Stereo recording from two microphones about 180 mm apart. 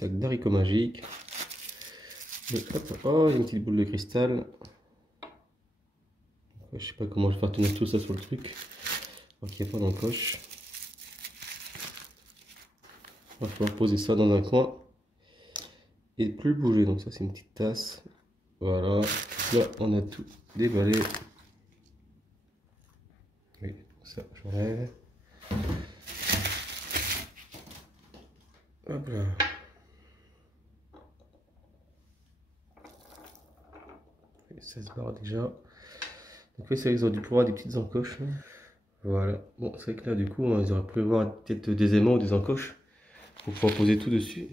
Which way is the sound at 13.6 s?
30° right (ahead or behind).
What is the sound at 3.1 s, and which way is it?
Speech, 25° right (ahead or behind).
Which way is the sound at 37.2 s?
15° right (ahead or behind).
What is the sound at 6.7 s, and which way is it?
Speech, 20° right (ahead or behind).